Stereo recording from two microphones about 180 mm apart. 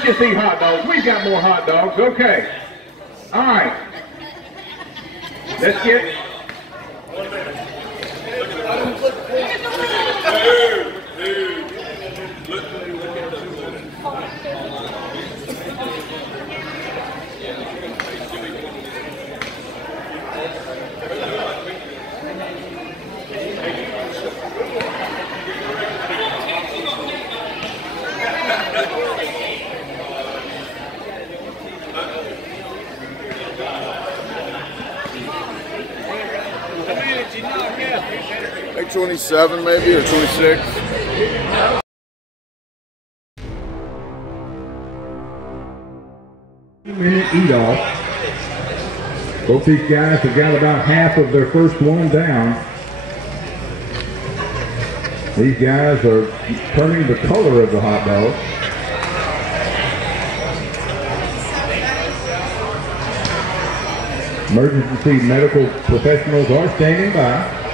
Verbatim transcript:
Just eat hot dogs. We've got more hot dogs. Okay. All right. Let's get. Like twenty-seven maybe, or twenty-six. Minute eat off. Both these guys have got about half of their first one down. These guys are turning the color of the hot dog. Emergency medical professionals are standing by.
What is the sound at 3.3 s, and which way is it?
Speech, 60° right (ahead or behind).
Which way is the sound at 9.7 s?
Centre (ahead or behind).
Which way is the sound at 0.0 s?
60° right (ahead or behind).